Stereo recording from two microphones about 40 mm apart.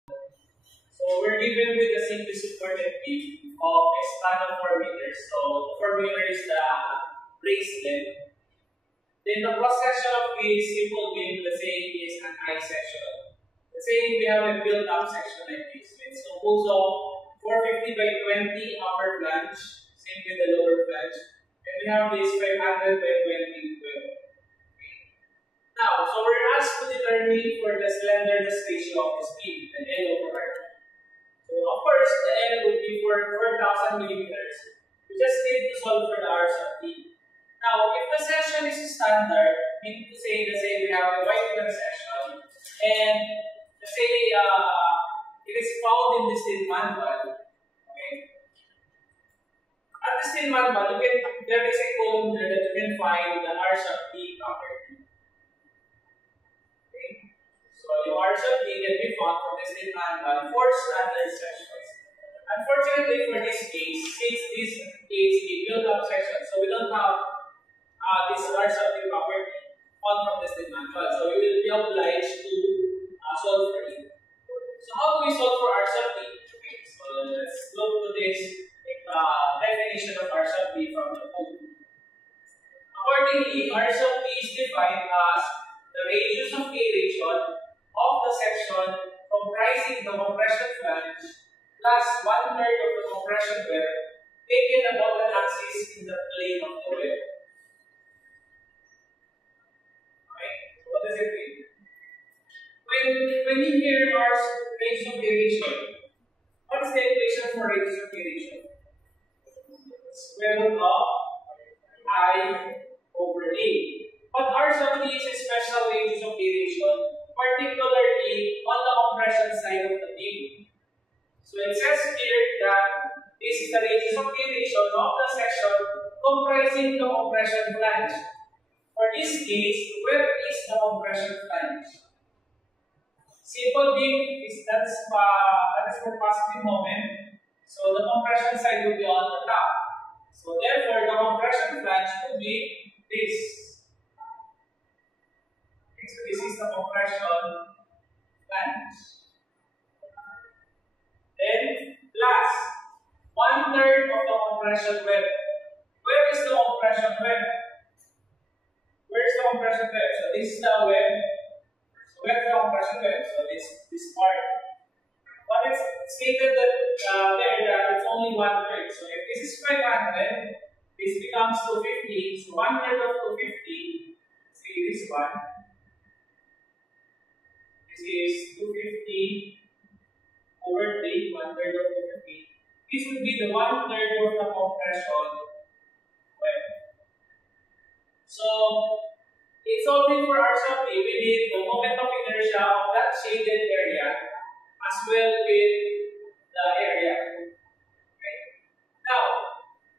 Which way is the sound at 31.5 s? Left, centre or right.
Centre.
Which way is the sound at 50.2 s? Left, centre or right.
Centre.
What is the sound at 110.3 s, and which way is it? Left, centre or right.
Speech, centre.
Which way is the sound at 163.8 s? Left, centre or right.
Centre.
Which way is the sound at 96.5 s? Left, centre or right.
Centre.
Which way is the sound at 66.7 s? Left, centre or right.
Centre.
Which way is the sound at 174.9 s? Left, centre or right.
Centre.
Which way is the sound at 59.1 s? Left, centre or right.
Centre.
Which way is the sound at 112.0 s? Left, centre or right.
Centre.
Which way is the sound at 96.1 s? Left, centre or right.
Centre.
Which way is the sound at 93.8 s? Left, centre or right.
Centre.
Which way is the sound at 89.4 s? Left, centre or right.
Centre.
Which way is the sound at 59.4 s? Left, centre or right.
Centre.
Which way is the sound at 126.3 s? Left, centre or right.
Centre.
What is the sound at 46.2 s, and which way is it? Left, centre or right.
Speech, centre.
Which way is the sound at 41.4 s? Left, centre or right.
Centre.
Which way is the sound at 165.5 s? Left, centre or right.
Centre.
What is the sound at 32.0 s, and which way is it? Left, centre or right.
Speech, centre.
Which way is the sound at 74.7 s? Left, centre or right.
Centre.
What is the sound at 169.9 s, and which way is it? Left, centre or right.
Music, centre.